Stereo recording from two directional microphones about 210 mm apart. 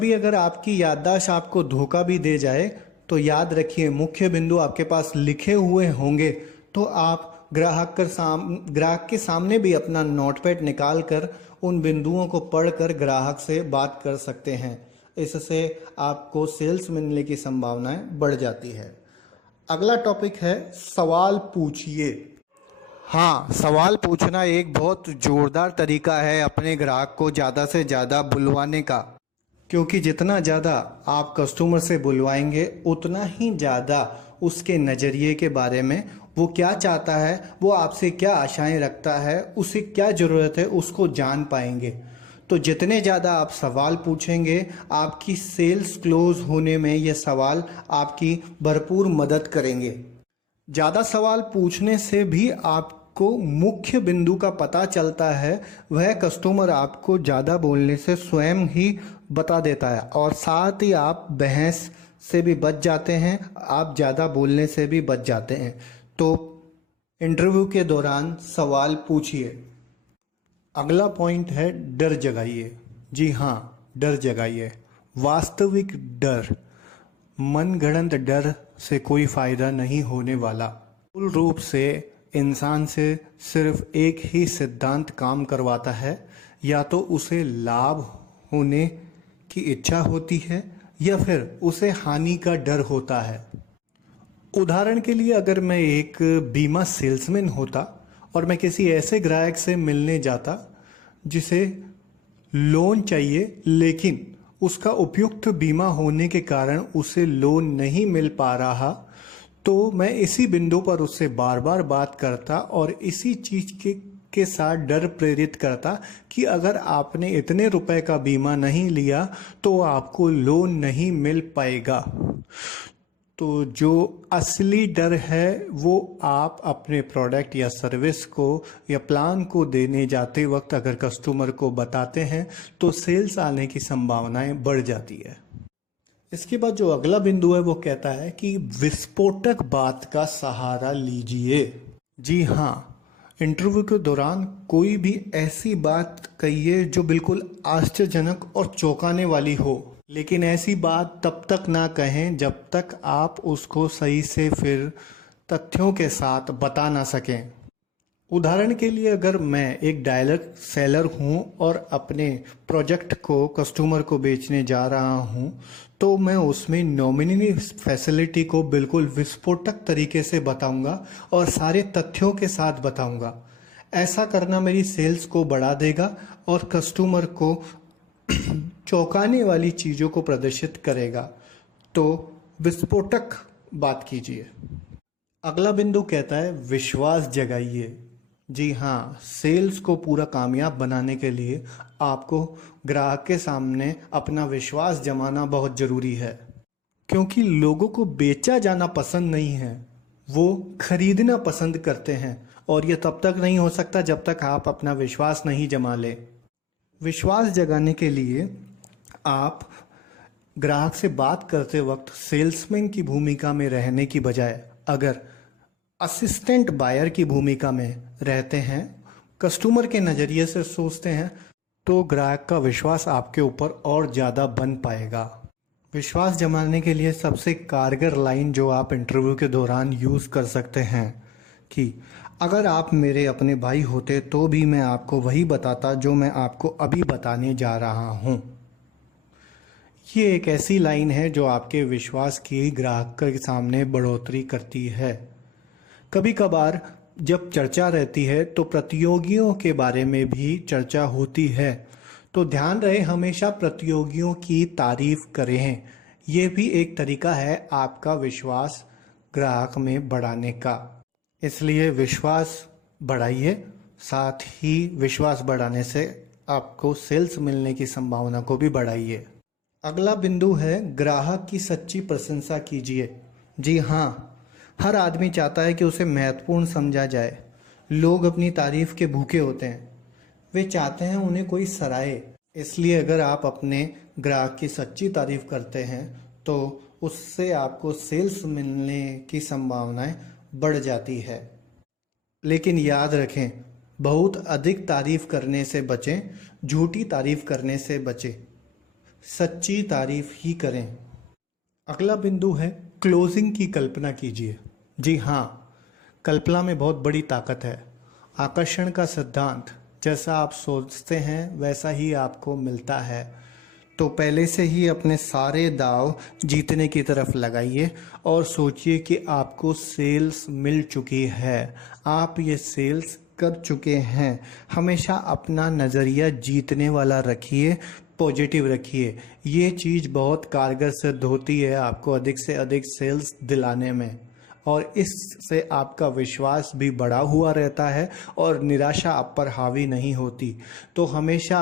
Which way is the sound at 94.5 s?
45° left (ahead or behind).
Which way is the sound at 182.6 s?
50° left (ahead or behind).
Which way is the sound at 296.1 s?
35° left (ahead or behind).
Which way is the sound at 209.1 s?
45° left (ahead or behind).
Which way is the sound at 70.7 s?
45° left (ahead or behind).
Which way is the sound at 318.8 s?
40° left (ahead or behind).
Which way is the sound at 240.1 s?
45° left (ahead or behind).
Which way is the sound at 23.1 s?
50° left (ahead or behind).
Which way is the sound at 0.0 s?
40° left (ahead or behind).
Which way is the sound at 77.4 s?
40° left (ahead or behind).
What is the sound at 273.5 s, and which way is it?
Speech, 40° left (ahead or behind).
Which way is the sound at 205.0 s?
40° left (ahead or behind).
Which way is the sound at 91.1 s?
45° left (ahead or behind).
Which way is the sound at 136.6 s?
30° left (ahead or behind).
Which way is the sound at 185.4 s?
40° left (ahead or behind).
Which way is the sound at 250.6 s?
40° left (ahead or behind).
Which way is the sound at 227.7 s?
45° left (ahead or behind).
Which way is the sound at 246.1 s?
45° left (ahead or behind).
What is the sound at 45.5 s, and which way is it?
Speech, 40° left (ahead or behind).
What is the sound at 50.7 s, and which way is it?
A man's voice, 45° left (ahead or behind).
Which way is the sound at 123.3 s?
40° left (ahead or behind).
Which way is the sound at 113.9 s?
45° left (ahead or behind).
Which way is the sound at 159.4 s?
45° left (ahead or behind).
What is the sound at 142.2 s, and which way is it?
Speech, 45° left (ahead or behind).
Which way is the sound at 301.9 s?
40° left (ahead or behind).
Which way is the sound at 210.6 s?
40° left (ahead or behind).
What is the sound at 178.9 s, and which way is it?
Speech, 40° left (ahead or behind).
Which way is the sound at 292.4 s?
45° left (ahead or behind).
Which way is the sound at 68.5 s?
35° left (ahead or behind).